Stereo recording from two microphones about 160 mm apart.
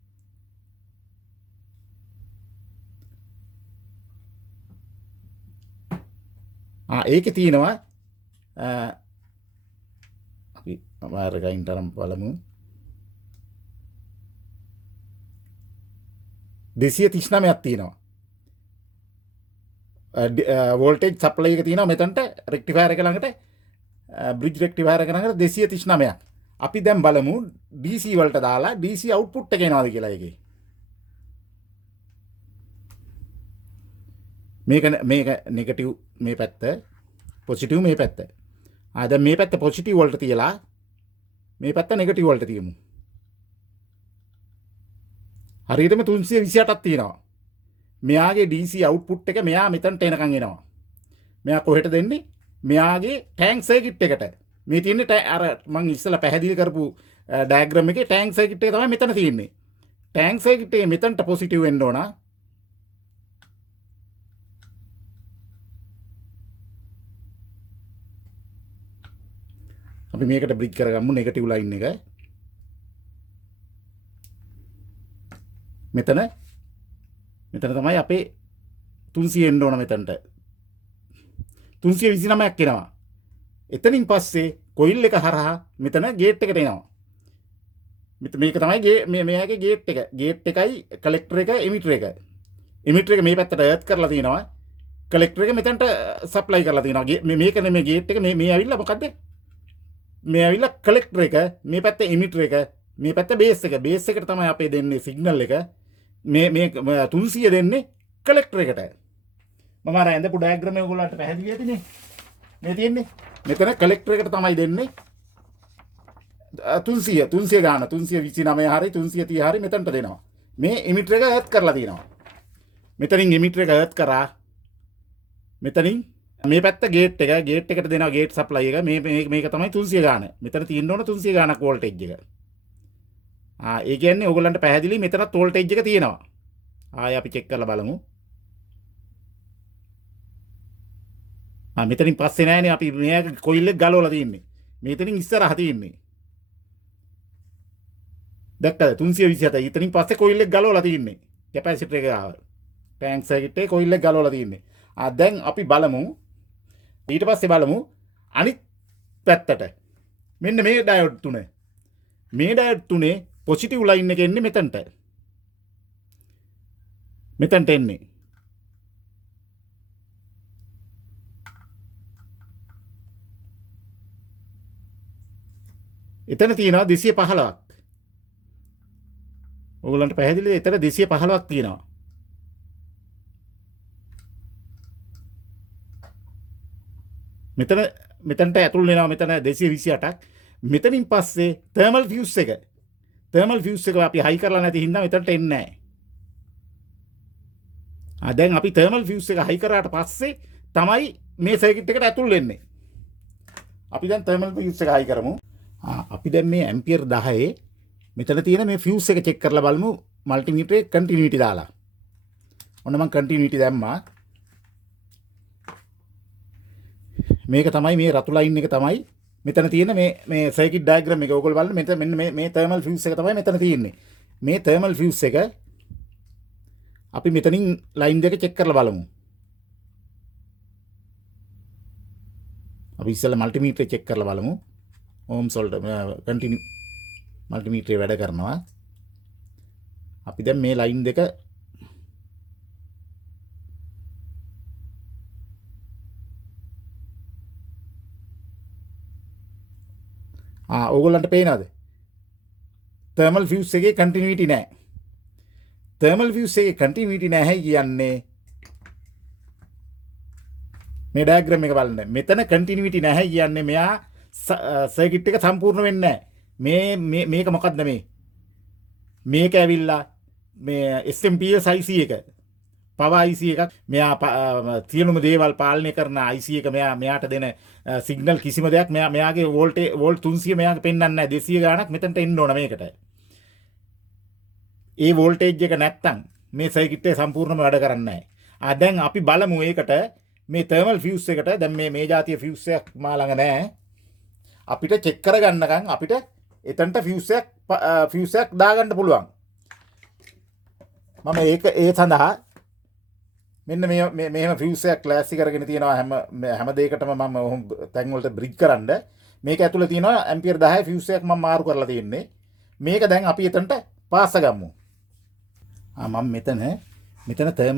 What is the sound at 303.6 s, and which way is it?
Speech, 20° right (ahead or behind).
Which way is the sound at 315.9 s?
5° right (ahead or behind).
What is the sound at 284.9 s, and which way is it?
Speech, 45° right (ahead or behind).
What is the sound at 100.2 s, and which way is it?
Speech, 40° right (ahead or behind).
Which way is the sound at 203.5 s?
35° right (ahead or behind).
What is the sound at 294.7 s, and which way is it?
Speech, 30° right (ahead or behind).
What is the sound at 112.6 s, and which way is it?
Speech, 65° right (ahead or behind).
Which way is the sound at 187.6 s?
50° right (ahead or behind).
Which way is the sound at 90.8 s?
35° right (ahead or behind).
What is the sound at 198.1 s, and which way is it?
Speech, 45° right (ahead or behind).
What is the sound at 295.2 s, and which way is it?
Speech, 35° right (ahead or behind).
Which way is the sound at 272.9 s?
40° right (ahead or behind).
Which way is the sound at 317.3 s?
35° right (ahead or behind).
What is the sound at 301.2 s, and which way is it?
Speech, 20° right (ahead or behind).